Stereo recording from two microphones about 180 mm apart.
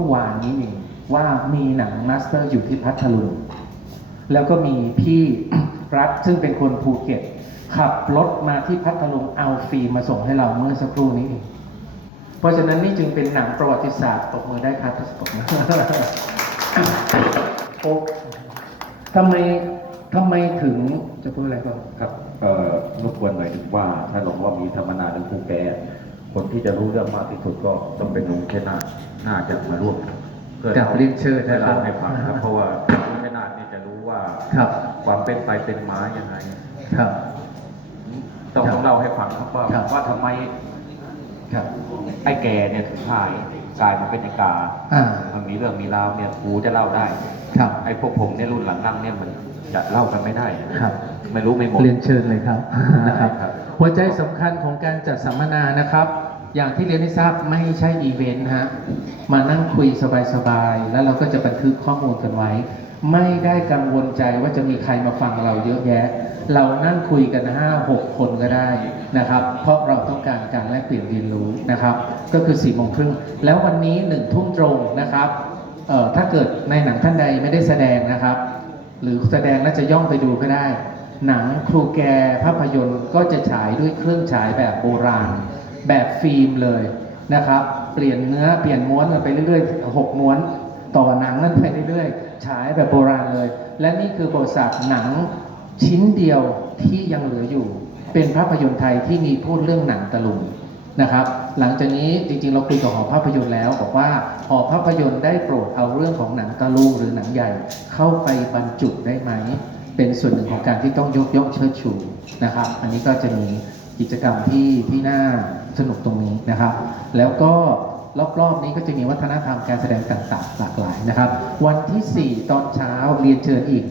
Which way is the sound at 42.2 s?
50° right (ahead or behind).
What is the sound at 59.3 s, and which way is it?
Speech, 55° right (ahead or behind).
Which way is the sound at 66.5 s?
55° right (ahead or behind).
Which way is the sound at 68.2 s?
65° right (ahead or behind).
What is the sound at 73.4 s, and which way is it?
A man's voice, 60° right (ahead or behind).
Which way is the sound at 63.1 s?
55° right (ahead or behind).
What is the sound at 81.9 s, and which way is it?
Speech, 50° right (ahead or behind).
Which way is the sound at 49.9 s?
50° right (ahead or behind).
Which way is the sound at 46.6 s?
50° right (ahead or behind).